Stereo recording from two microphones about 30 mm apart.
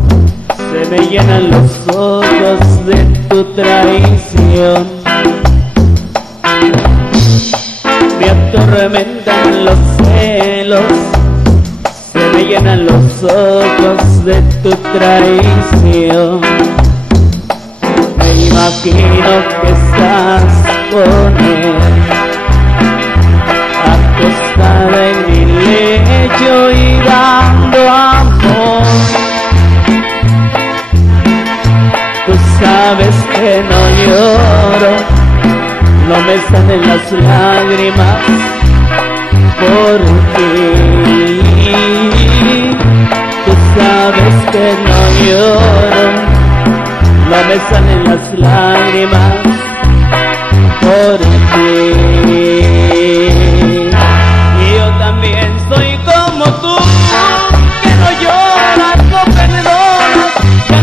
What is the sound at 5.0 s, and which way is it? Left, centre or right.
Music, left.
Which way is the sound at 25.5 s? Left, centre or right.
Left.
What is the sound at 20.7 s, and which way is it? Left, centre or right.
Music, left.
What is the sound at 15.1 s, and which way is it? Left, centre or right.
Music, left.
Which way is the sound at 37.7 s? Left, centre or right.
Left.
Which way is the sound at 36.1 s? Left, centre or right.
Left.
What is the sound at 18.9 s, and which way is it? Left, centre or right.
Music, left.